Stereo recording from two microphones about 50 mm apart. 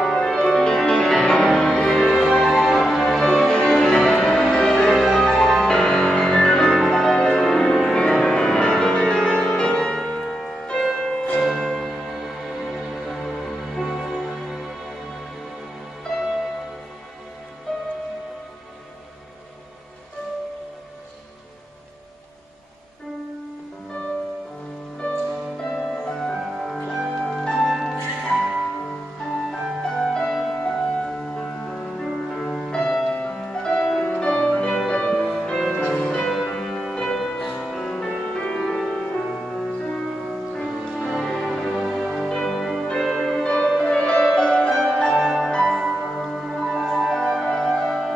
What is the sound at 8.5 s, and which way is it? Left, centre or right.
Music, centre.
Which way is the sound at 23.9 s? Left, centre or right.
Left.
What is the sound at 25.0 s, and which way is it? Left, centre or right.
Music, left.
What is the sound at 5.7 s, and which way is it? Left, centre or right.
Music, centre.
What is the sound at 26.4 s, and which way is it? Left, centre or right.
Music, centre.